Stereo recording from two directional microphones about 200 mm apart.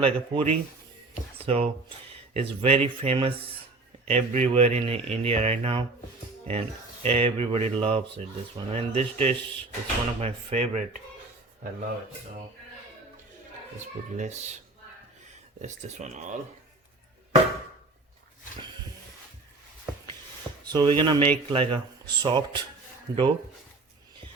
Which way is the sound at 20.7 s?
20° right (ahead or behind).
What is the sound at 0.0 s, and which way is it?
Speech, 25° right (ahead or behind).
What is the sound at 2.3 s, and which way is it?
Speech, 30° right (ahead or behind).